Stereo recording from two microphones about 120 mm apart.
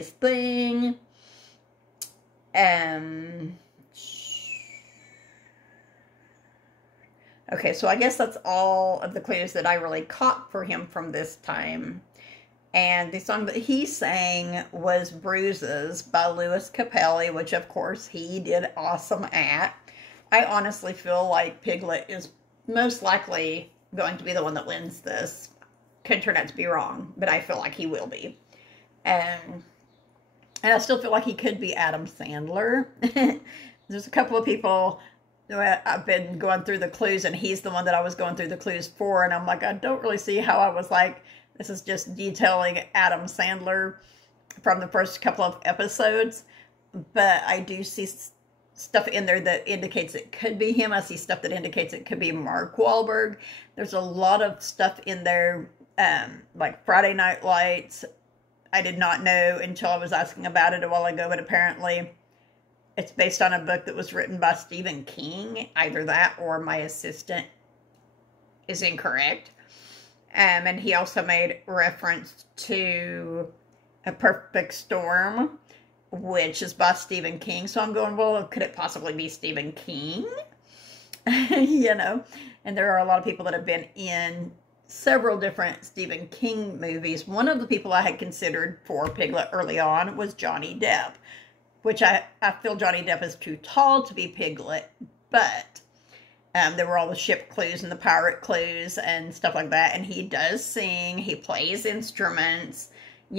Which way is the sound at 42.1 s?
40° right (ahead or behind).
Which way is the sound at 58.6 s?
35° right (ahead or behind).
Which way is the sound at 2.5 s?
30° right (ahead or behind).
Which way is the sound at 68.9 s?
30° right (ahead or behind).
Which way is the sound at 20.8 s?
40° right (ahead or behind).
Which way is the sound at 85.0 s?
40° right (ahead or behind).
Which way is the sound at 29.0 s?
40° right (ahead or behind).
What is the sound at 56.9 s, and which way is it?
Speech, 35° right (ahead or behind).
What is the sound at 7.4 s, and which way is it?
Speech, 35° right (ahead or behind).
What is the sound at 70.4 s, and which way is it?
Speech, 35° right (ahead or behind).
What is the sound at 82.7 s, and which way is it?
Speech, 35° right (ahead or behind).